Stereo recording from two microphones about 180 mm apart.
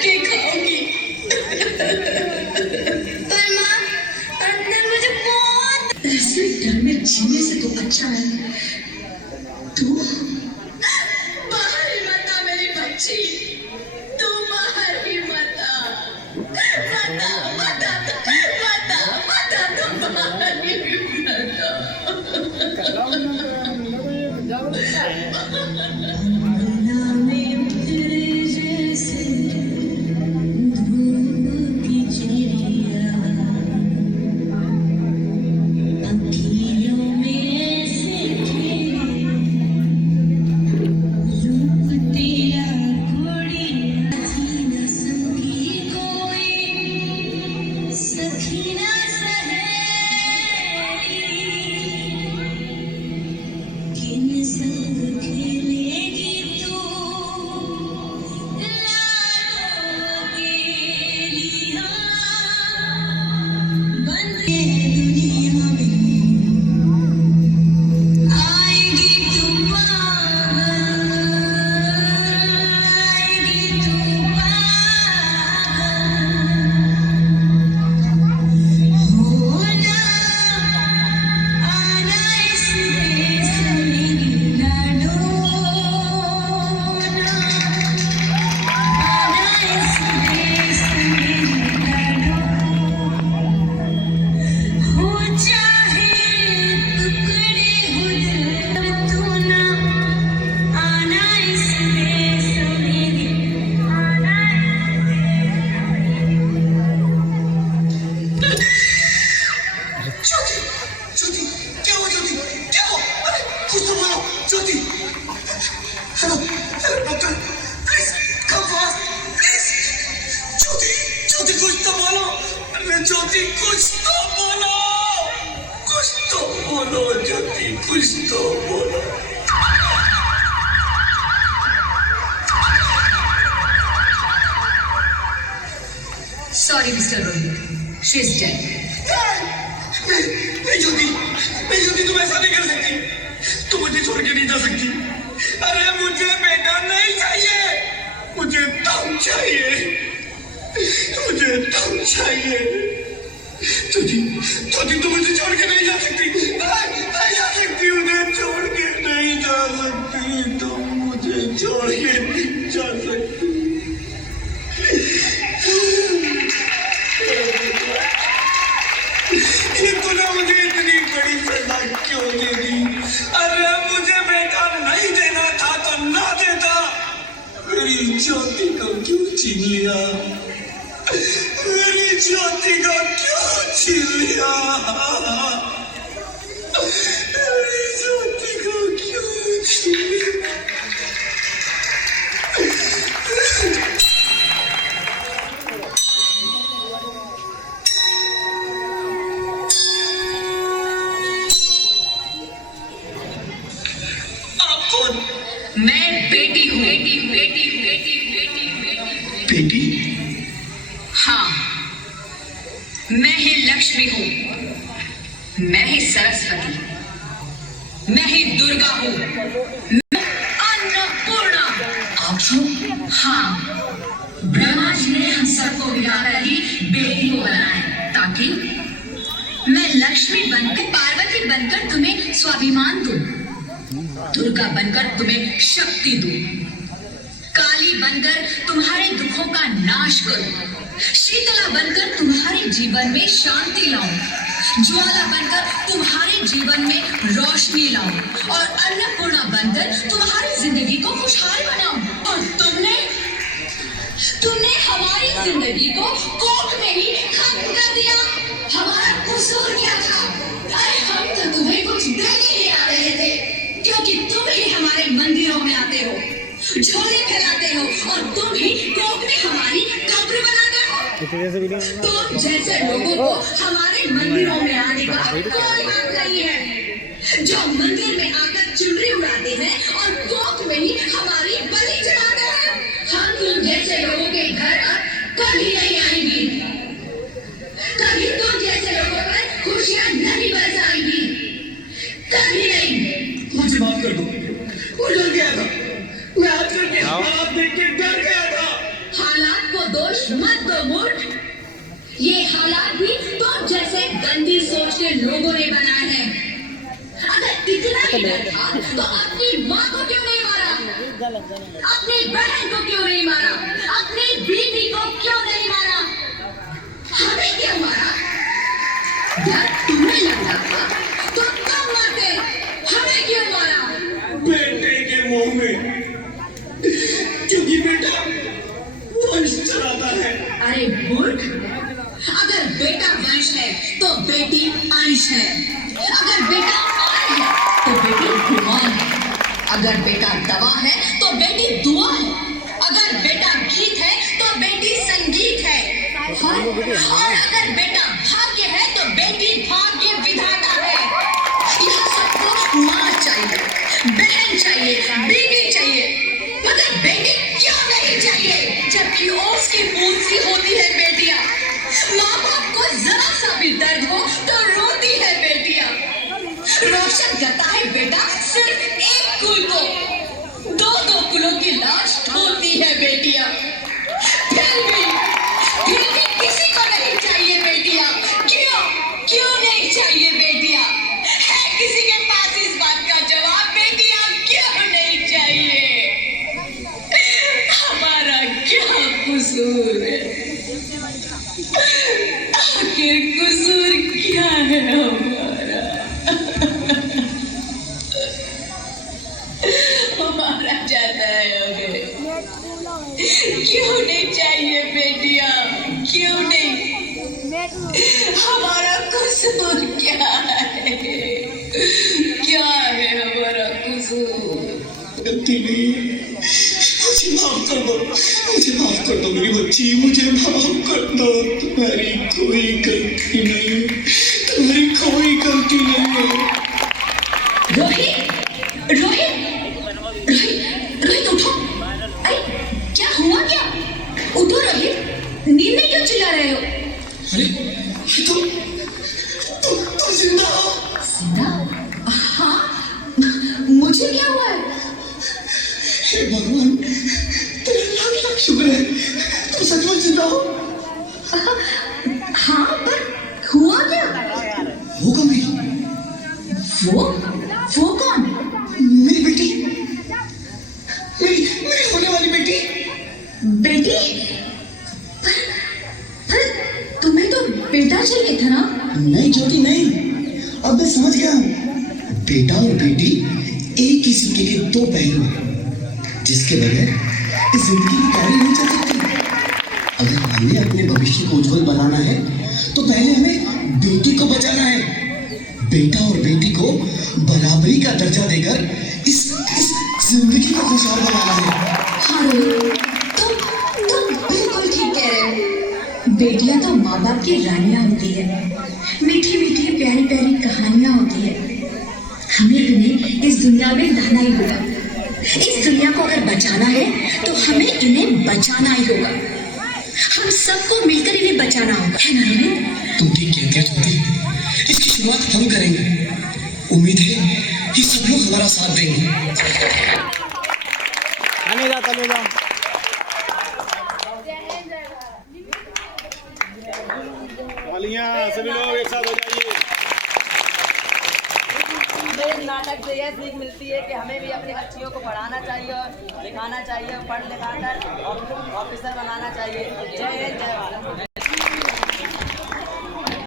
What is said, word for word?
खाऊंगी। पर माँ अंदर मुझे बहुत ऐसे डर में जीने से तो अच्छा है तू बाहर ही मत आ मेरी बच्ची, तू बाहर ही मत आ, मत आ, मत आ, मत आ, मत आ, तू बाहर ही मत आ। ज्योति कुछ तो बोलो, कुछ तो बोलो ज्योति, कुछ तो बोलो। Sorry, Mister Rohit, she is dead. नहीं, नहीं ज्योति, नहीं ज्योति, तुम ऐसा नहीं कर सकती, तुम मुझे छोड़ के नहीं जा सकती। अरे मुझे बेटा नहीं चाहिए, मुझे दम चाहिए, मुझे दम चाहिए। ज्योति, ज्योति तुम मुझे छोड़ के नहीं जा सकती, नहीं, नहीं जा सकती, मुझे छोड़ के नहीं जा सकती, तुम मुझे छोड़ के नहीं जा सकती। ये तूने मुझे इतनी बड़ी सजा क्यों दे दी? अरे मुझे बेटा नहीं देना था तो ना देता, मेरी ज्योति को क्यों छीन लिया, मेरी ज्योति को क्यों छीन लिया, मेरी ज्योति को क्यों छीन लिया। मैं बेटी हूँ, बेटी बेटी बेटी बेटी बेटी बेटी हाँ, मैं ही लक्ष्मी हूँ, मैं ही सरस्वती, मैं ही दुर्गा हूँ, मैं अन्नपूर्णा। आप सब? हाँ, ब्रह्मा जी ने हम सबको मिलाकर ही बेटी को बनाया ताकि मैं लक्ष्मी बनकर, पार्वती बनकर तुम्हें स्वाभिमान दूं, दुर्गा बनकर तुम्हें शक्ति दूं, काली बनकर तुम्हारे दुखों का नाश करूं, शीतला बनकर तुम्हारे जीवन में शांति लाऊं, ज्वाला बनकर तुम्हारे जीवन में रोशनी लाऊं और अन्नपूर्णा बनकर तुम्हारी जिंदगी को खुशहाल बनाऊं। और तुमने तुमने हमारी जिंदगी को कोख में ही खत्म कर दिया। हमारा कसूर क्या था? अरे हम तो तुम्हें कुछ देने ही आ रहे थे, क्योंकि तुम ही हमारे मंदिरों में आते हो, झोले फैलाते हो और तुम ही कोख में हमारी कब्र बनाते हो। तुम जैसे लोगों को हमारे मंदिरों में आने का कोई हक नहीं है, जो मंदिर में आकर चुनरी उड़ाते हैं और कोख में ही हमारी बलि चढ़ाते हैं। हम तुम जैसे लोगों के घर अब कभी नहीं आएंगी। कभी तुम जैसे लोगों पर खुशियां नहीं बरसाएंगी, कभी नहीं। मुझे माफ कर दो, वो डर गया था, मैं आजकल के हालात देख के डर गया था। हालात को दोष मत दो मूर्ख, ये हालात भी तुम जैसे गंदी सोच के लोगों ने बनाए हैं। अगर इतना ही डर था तो अपनी माँ को क्यों नहीं मारा, अपनी बहन को क्यों नहीं मारा, अपनी बीवी को क्यों नहीं मारा, हमें क्यों मारा? डर तुम्हें लगता था तो तुम मरते, हमें क्यों मारा? बेटे के मुंह में, क्योंकि बेटा वंश चलाता है। अरे मूर्ख, अगर बेटा वंश है तो बेटी अंश है, अगर बेटा आन है तो बेटी गुमान है, अगर बेटा दवा है तो बेटी दुआ है, अगर बेटा गीत है तो बेटी संगीत है, और अगर बेटा भाग्य है तो बेटी भाग्य विधाता है। यह सबको माँ चाहिए, बहन चाहिए, बीवी चाहिए, मगर बेटी क्यों नहीं चाहिए? जबकि ओस की बूंद सी होती है बेटियां, माँ बाप को जरा सा भी दर्द हो तो रोती है बेटियां। रोशन करता है बेटा सिर्फ एक कुल को, दो दो कुलों की लाश ढोती है बेटियां। फिर भी फिर भी किसी को नहीं चाहिए बेटियां। क्यों क्यों नहीं चाहिए बेटियां? है किसी के पास इस बात का जवाब? बेटियां क्यों नहीं चाहिए? हमारा क्या कसूर है? आखिर कसूर क्या है हमारा? हमारा जाता है हमें। क्यों नहीं चाहिए बेटियां? क्यों नहीं? हमारा कसूर क्या है? क्या है हमारा कसूर? गलती नहीं, मुझे माफ कर दो, मुझे माफ कर दो मेरी बच्ची, मुझे माफ कर दो। तुम्हारी कोई गलती नहीं, तुम्हारी कोई गलती नहीं है। रोहित, रोहित, रोहित, रोहित उठो। अरे क्या हुआ क्या? उठो रोहित, नींद में क्यों चिल्ला रहे हो? अरे तो तुम तुम जिंदा हो? जिंदा? हाँ, मुझे क्या हुआ है? हे भगवान, तेरा लाख लाख शुक्र है, तुम सचमुच जिंदा हो। हाँ, पर हुआ क्या? वो कौन है? वो वो कौन? मेरी बेटी, मेरी मेरी होने वाली बेटी। बेटी? पर पर तुम्हें तो बेटा चाहिए था ना? नहीं छोटी नहीं, अब मैं समझ गया हूँ। बेटा और बेटी एक किसी के लिए दो पहलू हैं, जिसके बगैर इस जिंदगी की गाड़ी नहीं चल सकती। अगर हमें अपने भविष्य को उज्जवल बनाना है तो पहले हमें बेटी को बचाना है। बेटा और बेटी को बराबरी का दर्जा देकर इस इस जिंदगी को खुशहाल बनाना है। हाँ रोहित, तुम तुम बिल्कुल ठीक कह रहे हो। बेटियां तो माँ बाप की रानियां होती है, मीठी मीठी प्यारी प्यारी कहानियां होती है। हमें इन्हें इस दुनिया में लाना ही होगा। इस दुनिया को अगर बचाना है तो हमें इन्हें बचाना ही होगा। हम सबको मिलकर इन्हें बचाना होगा, है ना रोहित? तुम ठीक कहती हो छोटी, इसकी शुरुआत हम करेंगे। उम्मीद है कि सब लोग हमारा साथ देंगे। सभी लोग एक साथ हो जाइए। नाटक से यह सीख मिलती है कि हमें भी अपनी बच्चियों को पढ़ाना चाहिए और लिखाना चाहिए, पढ़ लिखाकर ऑफिसर बनाना चाहिए। जय हिंद, जय भारत।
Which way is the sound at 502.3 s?
70° left (ahead or behind).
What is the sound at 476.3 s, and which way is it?
Speech, 40° left (ahead or behind).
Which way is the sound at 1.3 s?
45° left (ahead or behind).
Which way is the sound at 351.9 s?
45° left (ahead or behind).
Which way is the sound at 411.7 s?
75° left (ahead or behind).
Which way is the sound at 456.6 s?
35° left (ahead or behind).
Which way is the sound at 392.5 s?
70° left (ahead or behind).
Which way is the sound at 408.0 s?
35° left (ahead or behind).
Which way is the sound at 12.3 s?
20° left (ahead or behind).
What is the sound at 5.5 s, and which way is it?
Music, 75° left (ahead or behind).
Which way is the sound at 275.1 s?
20° left (ahead or behind).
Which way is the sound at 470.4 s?
40° left (ahead or behind).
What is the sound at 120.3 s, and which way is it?
Music, 60° right (ahead or behind).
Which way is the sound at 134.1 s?
15° left (ahead or behind).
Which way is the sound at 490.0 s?
50° left (ahead or behind).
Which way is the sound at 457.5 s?
40° left (ahead or behind).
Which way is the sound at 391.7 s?
70° left (ahead or behind).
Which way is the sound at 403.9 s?
60° left (ahead or behind).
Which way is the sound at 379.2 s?
30° left (ahead or behind).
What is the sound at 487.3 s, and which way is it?
Speech, 90° left.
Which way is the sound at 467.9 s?
30° left (ahead or behind).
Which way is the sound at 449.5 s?
40° left (ahead or behind).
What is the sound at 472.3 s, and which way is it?
Music, 40° left (ahead or behind).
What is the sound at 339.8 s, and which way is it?
A woman's voice, 15° left (ahead or behind).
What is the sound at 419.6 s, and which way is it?
A man's voice, 80° left.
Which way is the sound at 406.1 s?
70° left (ahead or behind).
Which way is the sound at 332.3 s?
25° left (ahead or behind).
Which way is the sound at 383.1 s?
65° left (ahead or behind).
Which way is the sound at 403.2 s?
30° left (ahead or behind).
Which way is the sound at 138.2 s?
15° left (ahead or behind).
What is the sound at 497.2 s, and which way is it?
A woman's voice, 70° left (ahead or behind).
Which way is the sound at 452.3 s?
40° left (ahead or behind).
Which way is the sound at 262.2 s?
40° left (ahead or behind).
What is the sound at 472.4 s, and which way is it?
Speech, 45° left (ahead or behind).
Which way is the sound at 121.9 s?
15° left (ahead or behind).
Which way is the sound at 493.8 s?
20° left (ahead or behind).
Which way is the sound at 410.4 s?
55° left (ahead or behind).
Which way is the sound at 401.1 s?
40° left (ahead or behind).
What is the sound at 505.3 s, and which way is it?
A woman's voice, 85° left.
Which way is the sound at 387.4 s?
70° left (ahead or behind).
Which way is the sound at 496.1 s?
25° left (ahead or behind).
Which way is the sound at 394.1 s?
70° left (ahead or behind).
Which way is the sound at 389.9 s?
70° left (ahead or behind).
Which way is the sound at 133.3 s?
60° right (ahead or behind).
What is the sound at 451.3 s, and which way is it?
Chuckle, 40° left (ahead or behind).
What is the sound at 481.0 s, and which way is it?
A woman's voice, 35° left (ahead or behind).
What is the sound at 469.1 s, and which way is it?
Music, 30° left (ahead or behind).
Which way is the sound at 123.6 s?
15° left (ahead or behind).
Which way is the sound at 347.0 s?
45° left (ahead or behind).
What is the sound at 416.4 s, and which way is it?
Music, 40° left (ahead or behind).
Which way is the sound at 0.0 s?
75° left (ahead or behind).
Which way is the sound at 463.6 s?
40° left (ahead or behind).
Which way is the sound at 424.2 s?
45° left (ahead or behind).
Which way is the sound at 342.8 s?
35° left (ahead or behind).